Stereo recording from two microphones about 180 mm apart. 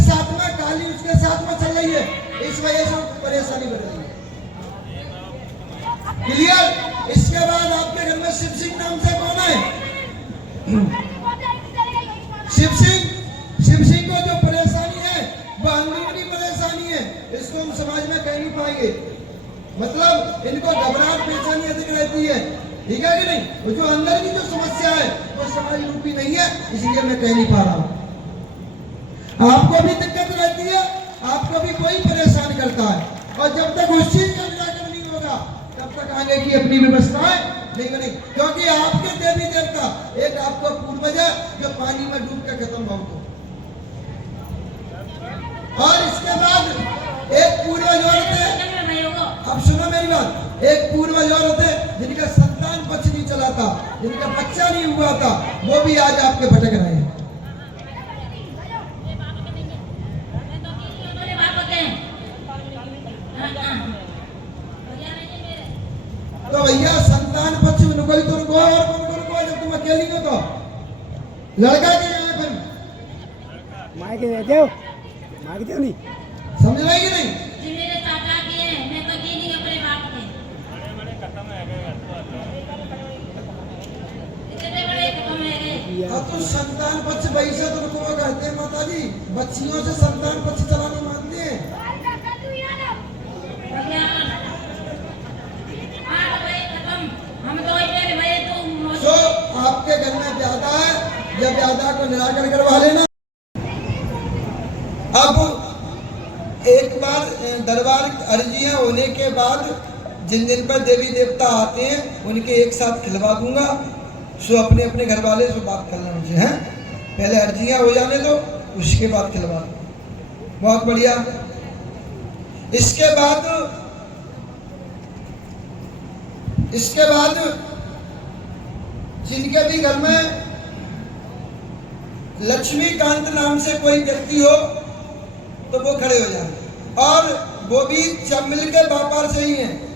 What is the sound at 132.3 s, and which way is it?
A man's voice, 30° left (ahead or behind).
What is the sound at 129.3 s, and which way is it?
Speech, 25° left (ahead or behind).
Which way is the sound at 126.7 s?
30° left (ahead or behind).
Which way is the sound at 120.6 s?
35° left (ahead or behind).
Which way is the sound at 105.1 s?
35° left (ahead or behind).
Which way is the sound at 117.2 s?
35° left (ahead or behind).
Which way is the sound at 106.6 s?
35° left (ahead or behind).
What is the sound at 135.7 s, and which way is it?
A man's voice, 35° left (ahead or behind).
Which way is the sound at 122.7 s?
35° left (ahead or behind).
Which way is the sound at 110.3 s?
35° left (ahead or behind).